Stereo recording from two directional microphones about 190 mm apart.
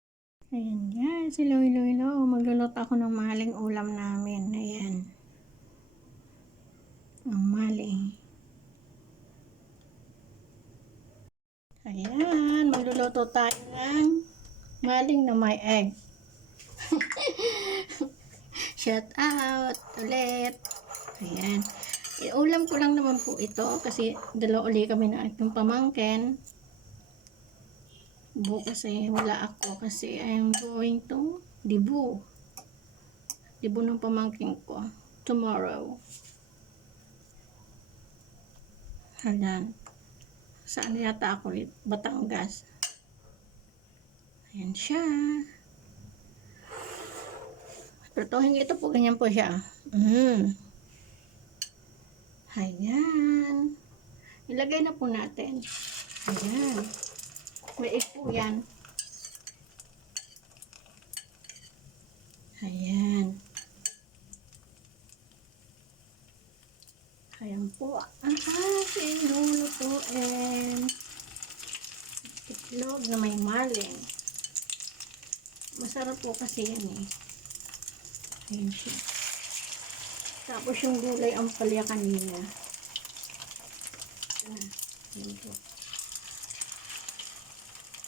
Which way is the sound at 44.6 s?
50° right (ahead or behind).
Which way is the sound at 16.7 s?
20° right (ahead or behind).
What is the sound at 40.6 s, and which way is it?
Speech, 55° right (ahead or behind).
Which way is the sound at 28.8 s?
50° right (ahead or behind).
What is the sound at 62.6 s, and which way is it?
Speech, 60° right (ahead or behind).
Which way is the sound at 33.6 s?
55° right (ahead or behind).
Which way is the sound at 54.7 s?
60° right (ahead or behind).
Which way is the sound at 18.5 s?
45° right (ahead or behind).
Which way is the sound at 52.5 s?
60° right (ahead or behind).